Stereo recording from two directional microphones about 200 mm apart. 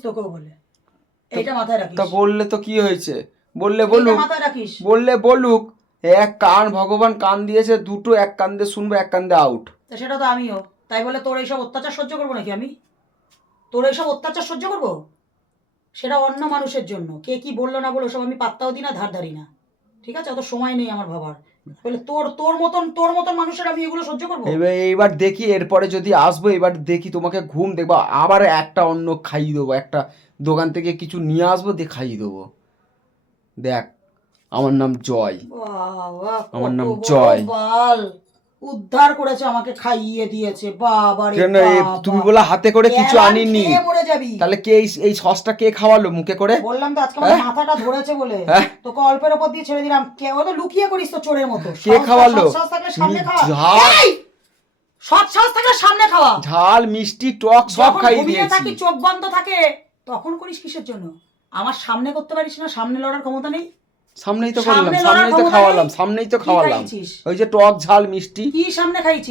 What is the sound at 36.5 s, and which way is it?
Speech, centre (ahead or behind).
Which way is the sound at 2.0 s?
5° right (ahead or behind).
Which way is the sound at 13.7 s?
20° left (ahead or behind).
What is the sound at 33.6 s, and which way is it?
Speech, 5° right (ahead or behind).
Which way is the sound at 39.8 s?
15° left (ahead or behind).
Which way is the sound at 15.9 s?
20° left (ahead or behind).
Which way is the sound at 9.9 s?
20° left (ahead or behind).